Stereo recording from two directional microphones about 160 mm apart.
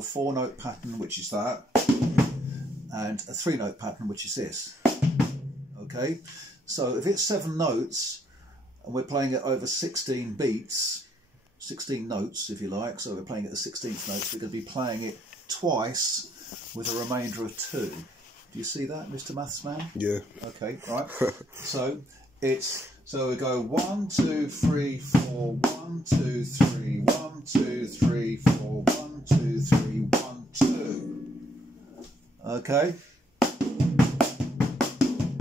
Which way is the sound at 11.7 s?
25° right (ahead or behind).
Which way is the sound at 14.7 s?
25° right (ahead or behind).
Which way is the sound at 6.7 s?
20° right (ahead or behind).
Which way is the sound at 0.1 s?
20° right (ahead or behind).